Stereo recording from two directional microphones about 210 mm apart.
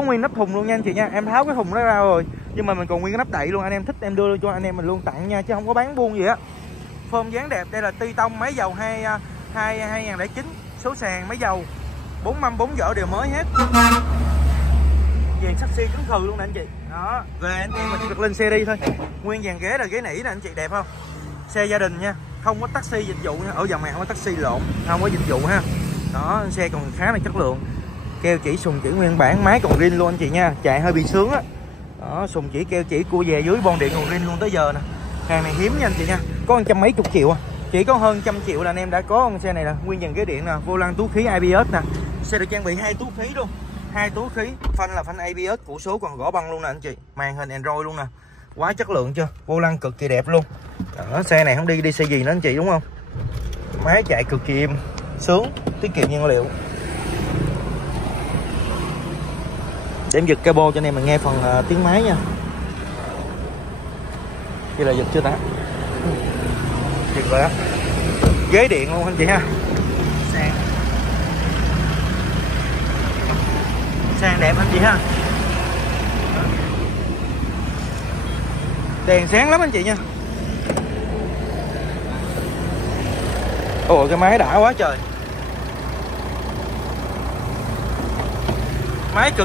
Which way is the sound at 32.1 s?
5° right (ahead or behind).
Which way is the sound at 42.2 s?
25° right (ahead or behind).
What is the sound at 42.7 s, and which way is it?
Speech, 35° right (ahead or behind).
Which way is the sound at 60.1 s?
5° right (ahead or behind).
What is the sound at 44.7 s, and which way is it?
A man's voice, 15° right (ahead or behind).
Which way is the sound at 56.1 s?
5° left (ahead or behind).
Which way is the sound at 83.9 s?
5° right (ahead or behind).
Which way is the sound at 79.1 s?
10° left (ahead or behind).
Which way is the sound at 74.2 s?
5° left (ahead or behind).